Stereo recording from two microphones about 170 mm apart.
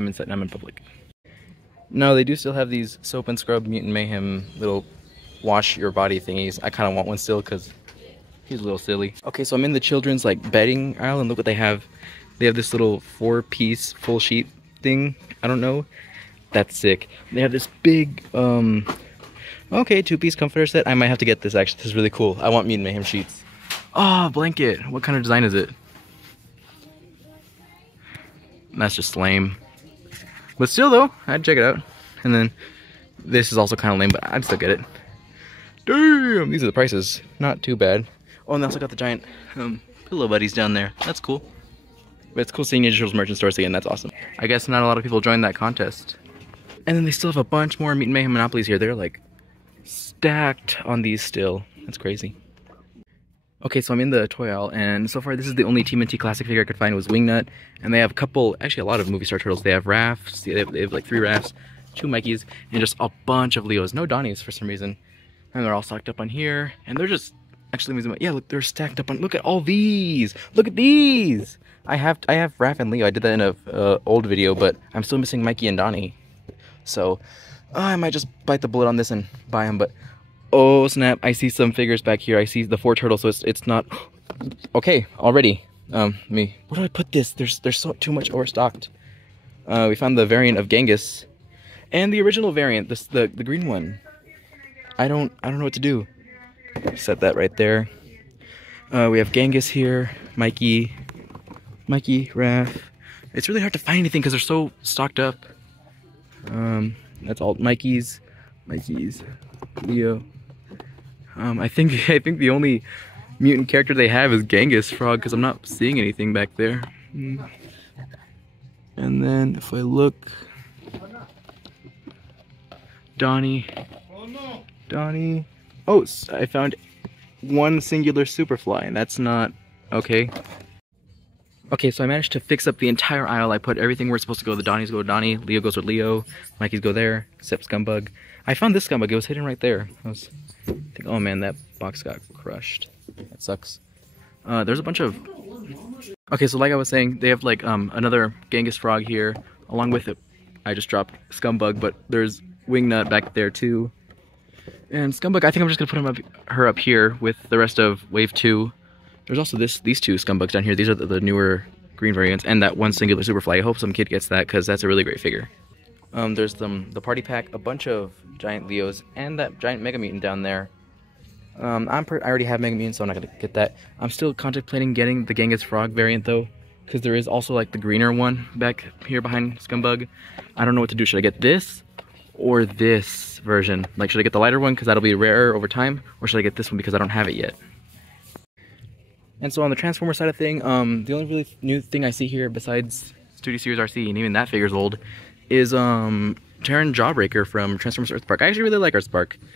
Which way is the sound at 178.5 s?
10° right (ahead or behind).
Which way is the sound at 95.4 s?
15° right (ahead or behind).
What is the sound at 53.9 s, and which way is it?
Speech, 20° right (ahead or behind).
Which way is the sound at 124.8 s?
15° right (ahead or behind).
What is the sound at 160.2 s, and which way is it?
Speech, 5° right (ahead or behind).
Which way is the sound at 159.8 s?
20° right (ahead or behind).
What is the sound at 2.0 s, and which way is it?
Speech, 25° right (ahead or behind).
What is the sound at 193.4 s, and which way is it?
Speech, 5° right (ahead or behind).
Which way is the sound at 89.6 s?
20° right (ahead or behind).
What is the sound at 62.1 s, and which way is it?
Speech, 10° left (ahead or behind).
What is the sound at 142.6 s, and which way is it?
Speech, 25° right (ahead or behind).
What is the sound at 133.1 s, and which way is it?
Speech, 5° right (ahead or behind).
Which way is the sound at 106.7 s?
30° right (ahead or behind).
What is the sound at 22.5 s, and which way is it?
Speech, 15° right (ahead or behind).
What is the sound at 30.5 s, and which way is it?
Speech, 25° right (ahead or behind).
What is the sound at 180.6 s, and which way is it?
Speech, 30° right (ahead or behind).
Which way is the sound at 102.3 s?
15° right (ahead or behind).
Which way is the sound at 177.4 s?
25° right (ahead or behind).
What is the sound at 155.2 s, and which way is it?
Speech, 25° right (ahead or behind).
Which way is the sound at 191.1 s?
40° right (ahead or behind).